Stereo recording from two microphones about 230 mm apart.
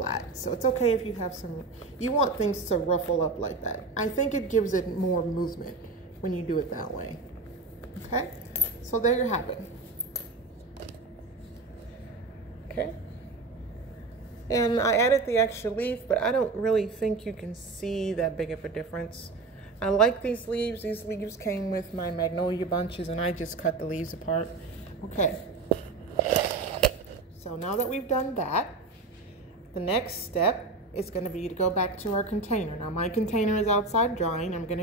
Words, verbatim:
flat. So it's okay if you have some, you want things to ruffle up like that. I think it gives it more movement when you do it that way. Okay, so there you have it. Okay. And I added the extra leaf, but I don't really think you can see that big of a difference. I like these leaves. These leaves came with my magnolia bunches, and I just cut the leaves apart. Okay. So now that we've done that, the next step is going to be to go back to our container. Now my container is outside drying. I'm going to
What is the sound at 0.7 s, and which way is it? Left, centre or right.
A woman's voice, left.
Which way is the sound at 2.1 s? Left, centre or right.
Left.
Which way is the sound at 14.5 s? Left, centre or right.
Centre.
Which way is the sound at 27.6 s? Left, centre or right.
Left.